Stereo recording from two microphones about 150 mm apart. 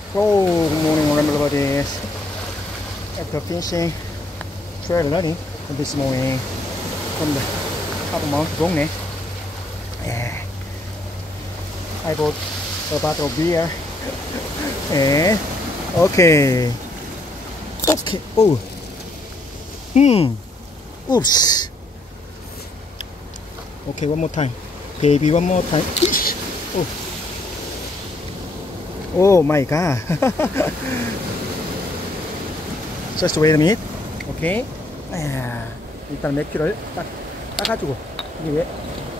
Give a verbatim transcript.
Oh, good morning everybody. After finishing trail running this morning from the top of Mount Gongne, yeah, I bought a bottle of beer and okay, okay, oh, hmm, oops, okay, one more time, baby, one more time, oh. Oh my god. Just wait a minute. Okay. 일단 몇 킬로를 딱 따가지고 이게 왜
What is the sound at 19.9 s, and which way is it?
Speech, 45° left (ahead or behind).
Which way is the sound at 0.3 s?
25° left (ahead or behind).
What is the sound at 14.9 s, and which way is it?
Speech, 25° left (ahead or behind).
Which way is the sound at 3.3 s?
20° left (ahead or behind).